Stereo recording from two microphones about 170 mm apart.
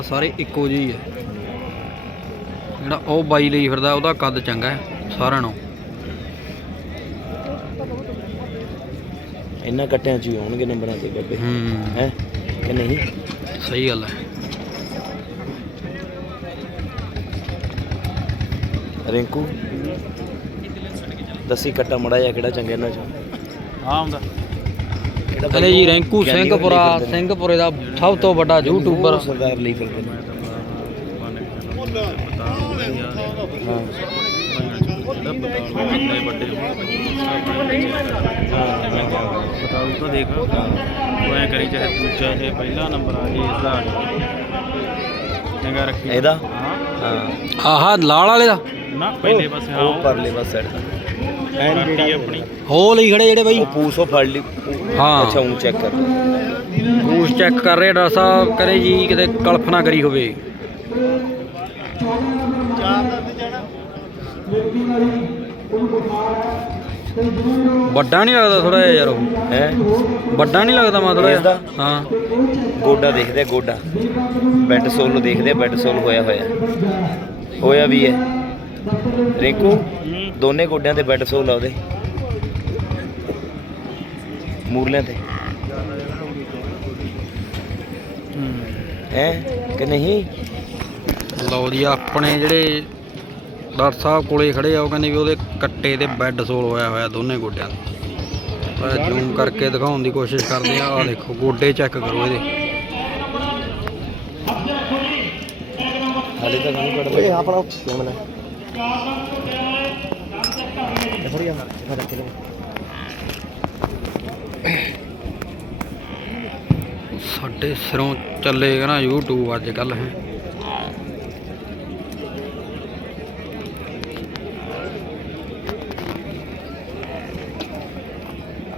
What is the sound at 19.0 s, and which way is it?
Speech, 20° left (ahead or behind).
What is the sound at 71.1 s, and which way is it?
A man's voice, 10° left (ahead or behind).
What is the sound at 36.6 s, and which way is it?
Speech, 65° right (ahead or behind).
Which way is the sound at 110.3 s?
45° left (ahead or behind).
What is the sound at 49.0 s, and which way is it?
A man's voice, 45° right (ahead or behind).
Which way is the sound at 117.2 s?
Centre (ahead or behind).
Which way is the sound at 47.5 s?
30° right (ahead or behind).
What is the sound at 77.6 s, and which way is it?
A man's voice, 10° left (ahead or behind).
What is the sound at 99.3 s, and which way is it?
Speech, 10° right (ahead or behind).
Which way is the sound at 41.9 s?
50° left (ahead or behind).